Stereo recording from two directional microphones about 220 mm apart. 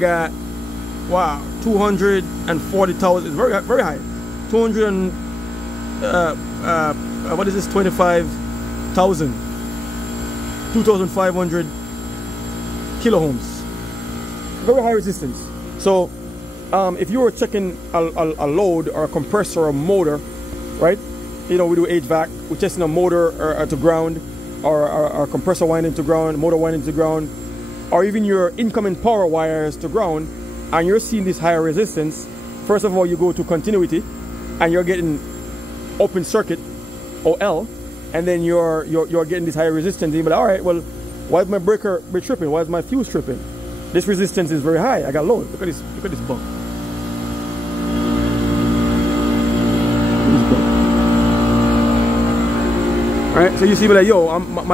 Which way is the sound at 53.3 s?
10° left (ahead or behind).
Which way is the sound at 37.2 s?
5° right (ahead or behind).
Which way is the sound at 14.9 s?
15° right (ahead or behind).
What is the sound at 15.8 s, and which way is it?
A man's voice, 5° right (ahead or behind).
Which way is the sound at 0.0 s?
Centre (ahead or behind).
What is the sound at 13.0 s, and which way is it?
Speech, centre (ahead or behind).